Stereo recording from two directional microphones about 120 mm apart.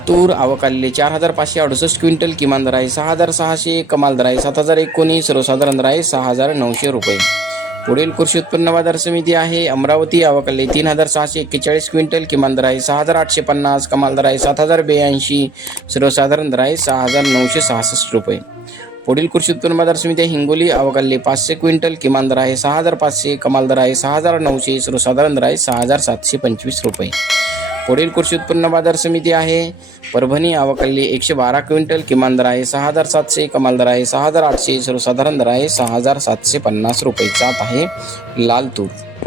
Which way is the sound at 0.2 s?
35° right (ahead or behind).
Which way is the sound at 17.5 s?
30° right (ahead or behind).